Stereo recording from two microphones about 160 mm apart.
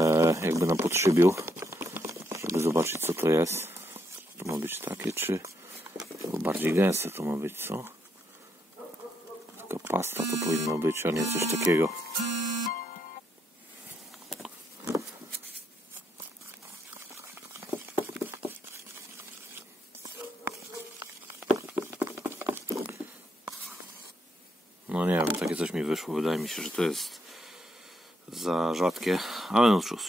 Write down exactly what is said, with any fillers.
jakby na podszybiu, żeby zobaczyć, co to jest. To ma być takie, czy to bardziej gęste to ma być, co? Taka pasta to powinno być, a nie coś takiego. No nie wiem, takie coś mi wyszło. Wydaje mi się, że to jest za rzadkie, ale no cóż,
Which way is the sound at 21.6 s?
15° right (ahead or behind).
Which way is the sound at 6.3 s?
15° right (ahead or behind).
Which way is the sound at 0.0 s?
20° right (ahead or behind).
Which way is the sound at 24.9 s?
10° right (ahead or behind).